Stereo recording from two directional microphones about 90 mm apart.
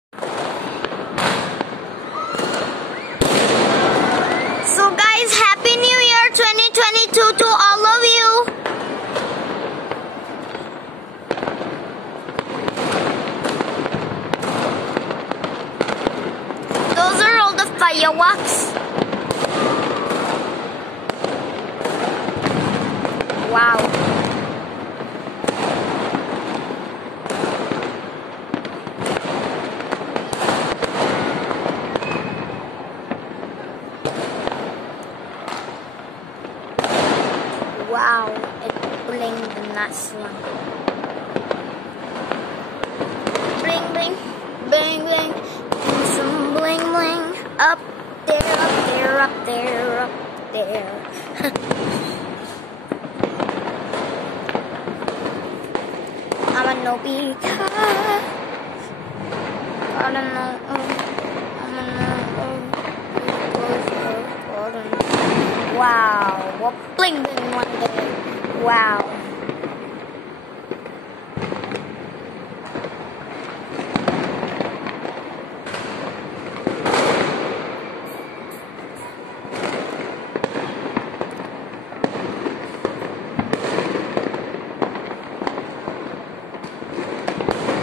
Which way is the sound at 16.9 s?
5° right (ahead or behind).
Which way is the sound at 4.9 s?
5° right (ahead or behind).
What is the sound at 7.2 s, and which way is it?
Child singing, 15° right (ahead or behind).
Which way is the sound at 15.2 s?
5° right (ahead or behind).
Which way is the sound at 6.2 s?
20° right (ahead or behind).